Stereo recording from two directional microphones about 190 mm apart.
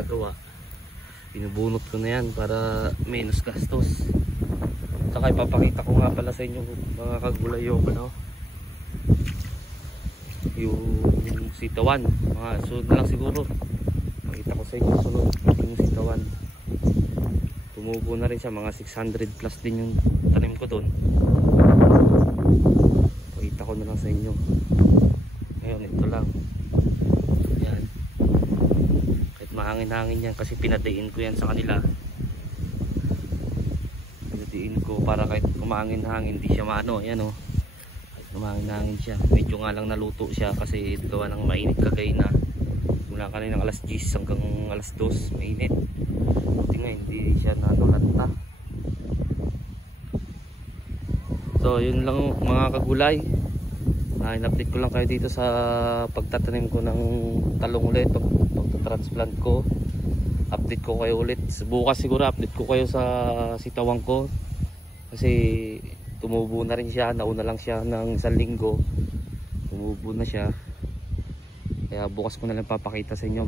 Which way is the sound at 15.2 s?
Centre (ahead or behind).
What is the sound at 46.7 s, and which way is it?
Speech, 15° right (ahead or behind).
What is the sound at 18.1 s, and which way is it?
Speech, 10° right (ahead or behind).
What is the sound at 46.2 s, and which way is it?
Speech, 35° right (ahead or behind).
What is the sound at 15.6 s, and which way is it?
Speech, 15° right (ahead or behind).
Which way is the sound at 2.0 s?
Centre (ahead or behind).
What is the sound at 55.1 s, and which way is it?
Speech, 15° left (ahead or behind).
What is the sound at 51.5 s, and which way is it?
Speech, centre (ahead or behind).